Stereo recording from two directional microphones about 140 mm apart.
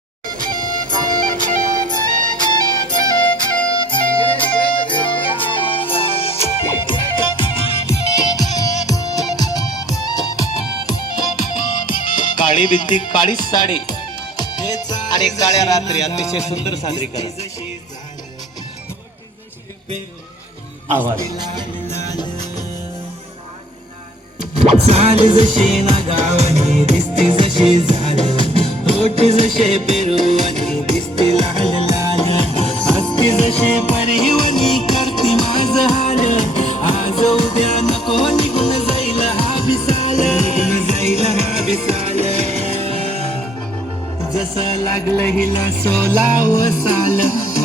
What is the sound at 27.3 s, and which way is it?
Music, 40° right (ahead or behind).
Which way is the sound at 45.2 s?
10° left (ahead or behind).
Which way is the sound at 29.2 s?
50° right (ahead or behind).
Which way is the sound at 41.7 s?
50° right (ahead or behind).